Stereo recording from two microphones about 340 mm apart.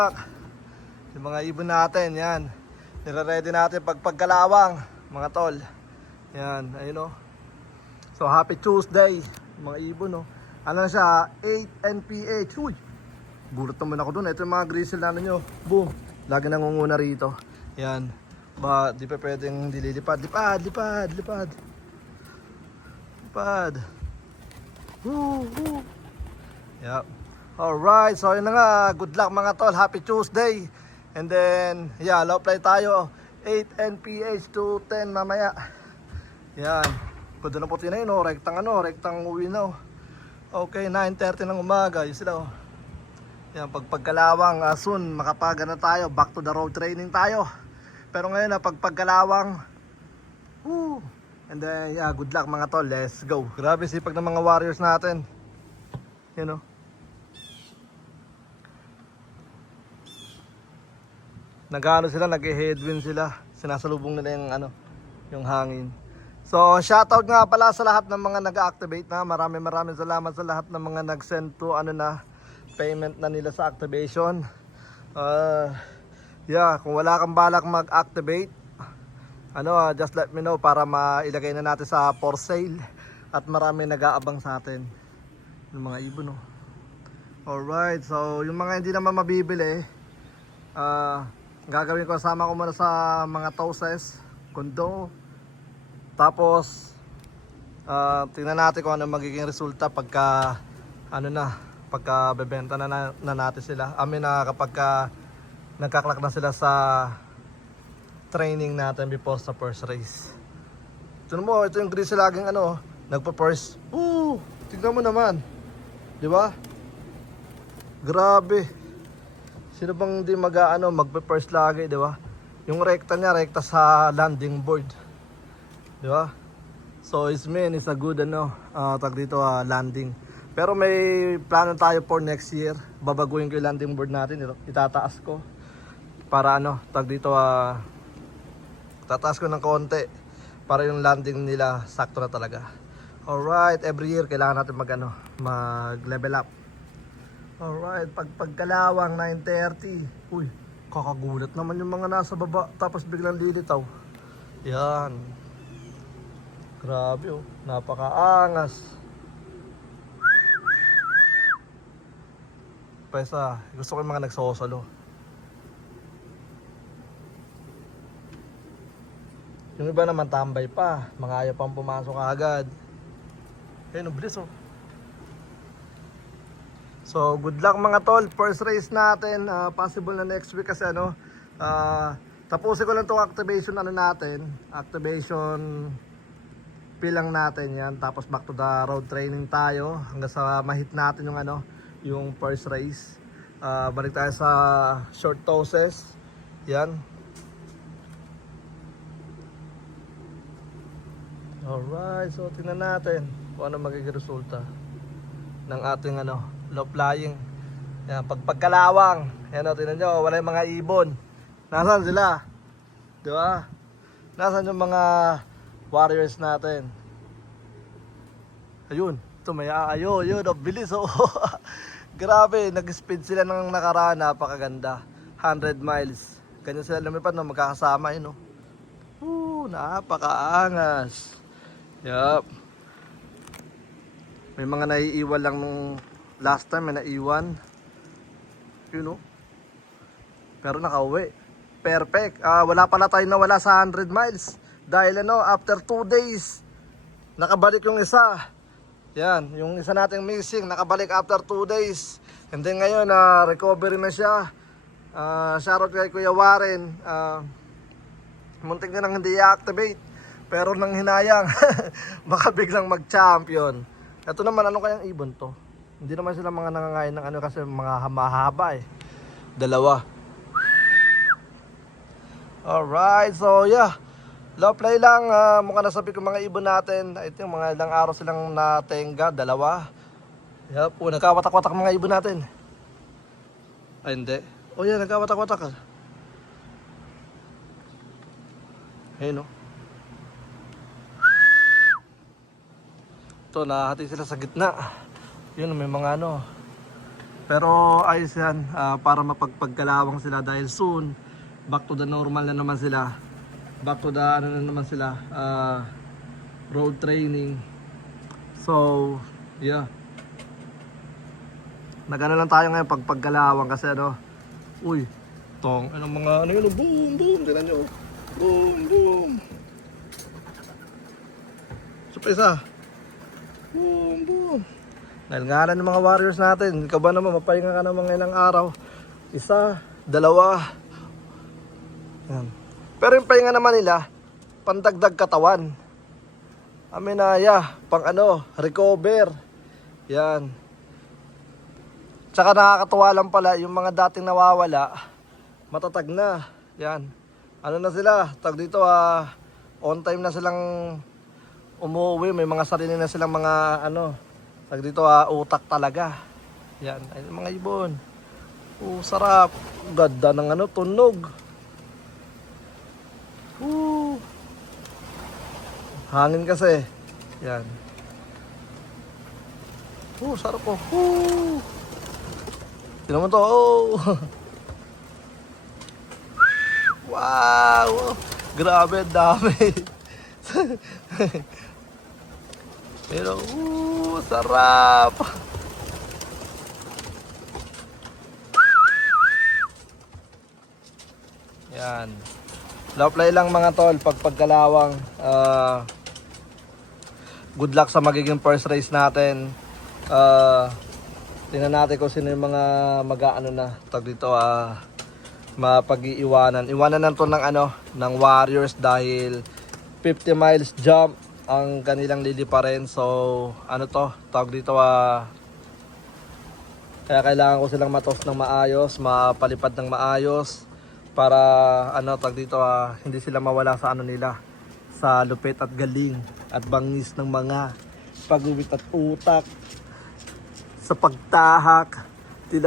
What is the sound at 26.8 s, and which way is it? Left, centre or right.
Speech, centre.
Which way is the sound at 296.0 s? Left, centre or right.
Centre.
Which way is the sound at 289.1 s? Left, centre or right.
Centre.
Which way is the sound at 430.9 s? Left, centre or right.
Centre.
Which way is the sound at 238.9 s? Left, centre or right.
Centre.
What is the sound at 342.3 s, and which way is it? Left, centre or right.
A man's voice, centre.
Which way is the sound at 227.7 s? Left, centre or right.
Centre.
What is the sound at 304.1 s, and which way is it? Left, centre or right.
Speech, centre.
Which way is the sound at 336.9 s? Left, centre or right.
Centre.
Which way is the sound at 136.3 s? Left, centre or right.
Centre.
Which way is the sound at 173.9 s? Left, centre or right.
Centre.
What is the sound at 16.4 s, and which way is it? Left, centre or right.
Speech, centre.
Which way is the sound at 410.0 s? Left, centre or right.
Centre.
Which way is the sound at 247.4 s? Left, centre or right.
Centre.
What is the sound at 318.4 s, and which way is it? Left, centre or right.
Speech, left.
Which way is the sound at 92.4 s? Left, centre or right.
Centre.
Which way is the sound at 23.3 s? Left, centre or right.
Centre.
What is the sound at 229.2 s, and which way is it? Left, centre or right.
Hoot, centre.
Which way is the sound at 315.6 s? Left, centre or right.
Centre.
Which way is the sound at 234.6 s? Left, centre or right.
Centre.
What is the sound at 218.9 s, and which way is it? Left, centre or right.
Speech, centre.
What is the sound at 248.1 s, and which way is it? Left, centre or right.
Speech, centre.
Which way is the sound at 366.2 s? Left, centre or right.
Centre.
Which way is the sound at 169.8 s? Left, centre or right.
Centre.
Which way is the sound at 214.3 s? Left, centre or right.
Centre.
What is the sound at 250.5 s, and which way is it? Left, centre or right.
A man's voice, centre.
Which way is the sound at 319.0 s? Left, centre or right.
Left.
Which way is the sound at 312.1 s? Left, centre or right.
Centre.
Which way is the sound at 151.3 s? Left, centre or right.
Centre.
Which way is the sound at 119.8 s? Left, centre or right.
Centre.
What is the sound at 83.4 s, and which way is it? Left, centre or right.
A man's voice, centre.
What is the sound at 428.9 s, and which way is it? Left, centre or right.
A man's voice, centre.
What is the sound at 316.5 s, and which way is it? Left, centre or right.
Speech, left.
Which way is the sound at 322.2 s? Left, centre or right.
Centre.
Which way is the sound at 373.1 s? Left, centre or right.
Centre.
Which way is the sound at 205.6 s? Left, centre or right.
Centre.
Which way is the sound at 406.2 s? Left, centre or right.
Centre.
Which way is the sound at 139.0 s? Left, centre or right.
Centre.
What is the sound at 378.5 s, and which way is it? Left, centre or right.
Speech, centre.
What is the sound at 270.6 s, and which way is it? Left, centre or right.
Whistling, centre.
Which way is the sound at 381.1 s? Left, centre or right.
Centre.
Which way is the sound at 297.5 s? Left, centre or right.
Centre.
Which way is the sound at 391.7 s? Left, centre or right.
Centre.